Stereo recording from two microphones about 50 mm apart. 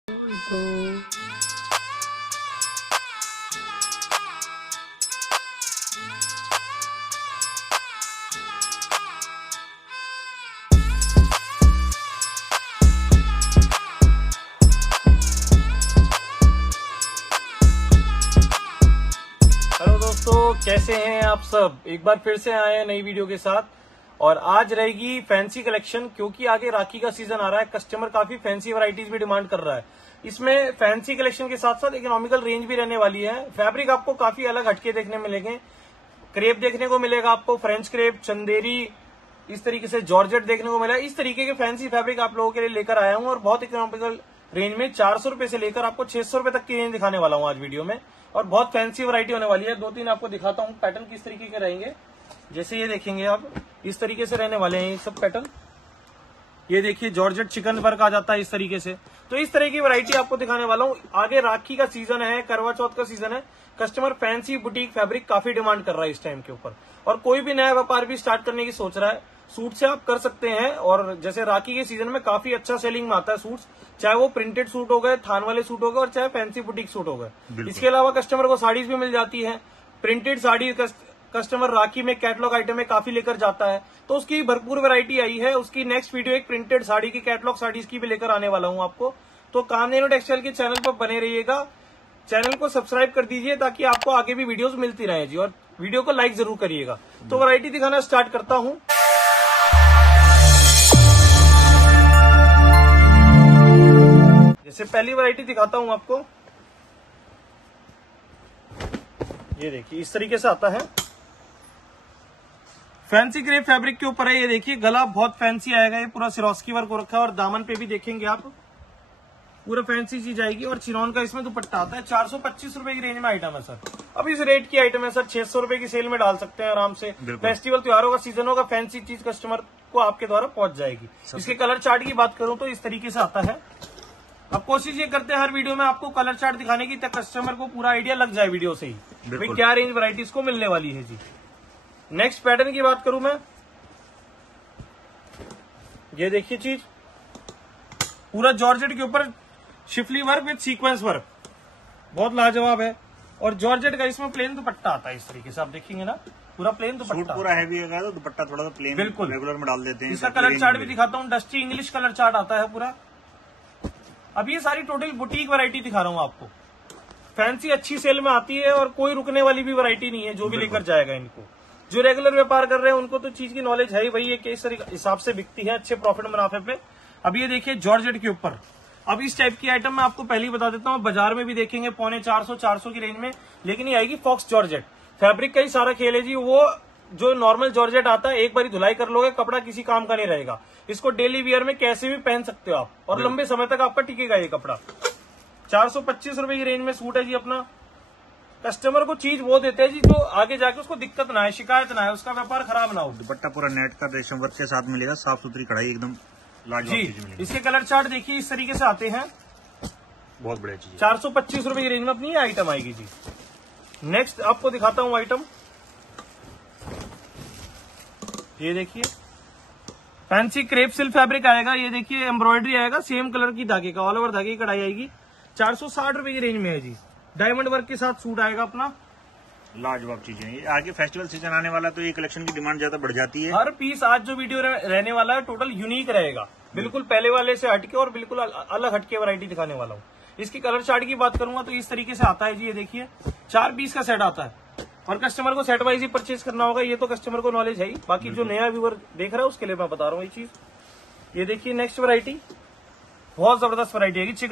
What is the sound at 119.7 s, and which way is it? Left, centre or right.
A man's voice, centre.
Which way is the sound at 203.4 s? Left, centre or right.
Right.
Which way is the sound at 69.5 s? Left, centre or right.
Right.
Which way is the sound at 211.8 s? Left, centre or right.
Right.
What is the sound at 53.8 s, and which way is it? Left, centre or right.
Speech, right.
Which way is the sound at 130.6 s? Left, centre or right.
Right.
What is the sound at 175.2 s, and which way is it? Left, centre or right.
Speech, right.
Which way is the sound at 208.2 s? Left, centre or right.
Right.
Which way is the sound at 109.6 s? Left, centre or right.
Centre.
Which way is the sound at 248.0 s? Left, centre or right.
Right.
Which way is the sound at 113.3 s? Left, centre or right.
Right.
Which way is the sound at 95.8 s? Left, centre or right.
Centre.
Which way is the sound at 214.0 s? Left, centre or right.
Right.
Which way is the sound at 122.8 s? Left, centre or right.
Right.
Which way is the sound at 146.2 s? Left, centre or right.
Centre.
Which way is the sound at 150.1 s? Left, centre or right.
Right.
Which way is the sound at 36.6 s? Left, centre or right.
Right.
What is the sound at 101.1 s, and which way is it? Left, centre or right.
Music, centre.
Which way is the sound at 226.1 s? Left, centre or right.
Left.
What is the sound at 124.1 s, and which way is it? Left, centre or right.
A man's voice, right.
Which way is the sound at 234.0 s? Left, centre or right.
Centre.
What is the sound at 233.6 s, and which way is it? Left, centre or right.
A man's voice, right.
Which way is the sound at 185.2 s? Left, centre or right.
Centre.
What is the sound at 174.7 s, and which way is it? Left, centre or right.
A man's voice, centre.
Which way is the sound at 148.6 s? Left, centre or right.
Right.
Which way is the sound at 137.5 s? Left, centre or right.
Right.